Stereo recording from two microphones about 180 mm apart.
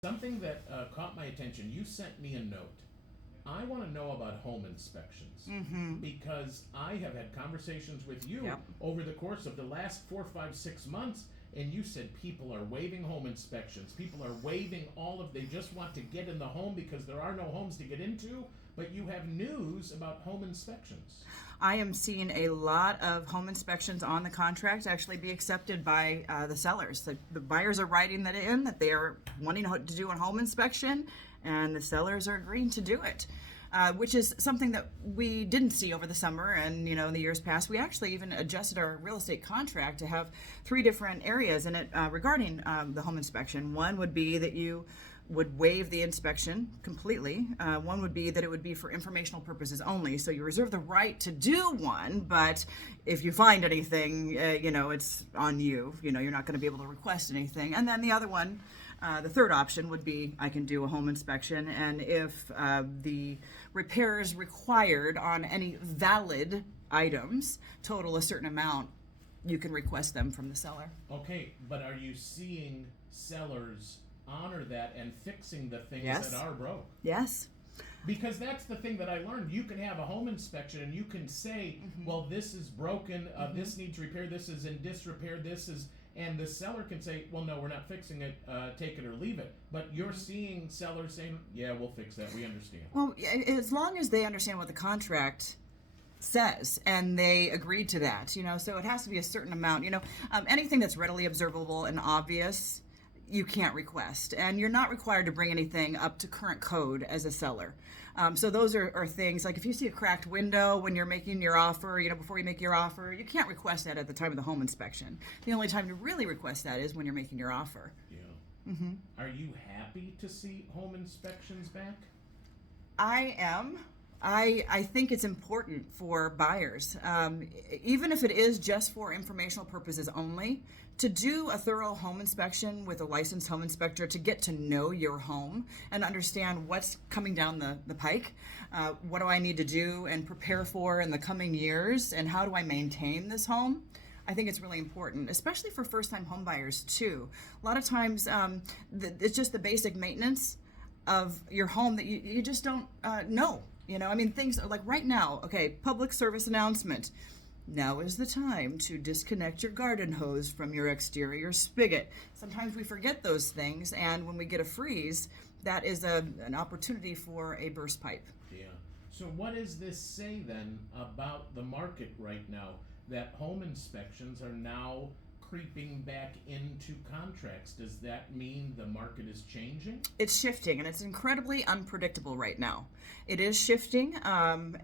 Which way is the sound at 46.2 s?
15° right (ahead or behind).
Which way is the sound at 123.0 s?
15° right (ahead or behind).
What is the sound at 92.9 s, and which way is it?
A woman's voice, 20° right (ahead or behind).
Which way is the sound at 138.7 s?
20° right (ahead or behind).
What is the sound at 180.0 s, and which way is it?
Speech, 20° right (ahead or behind).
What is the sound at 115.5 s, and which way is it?
A woman's voice, 20° right (ahead or behind).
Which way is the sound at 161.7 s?
15° right (ahead or behind).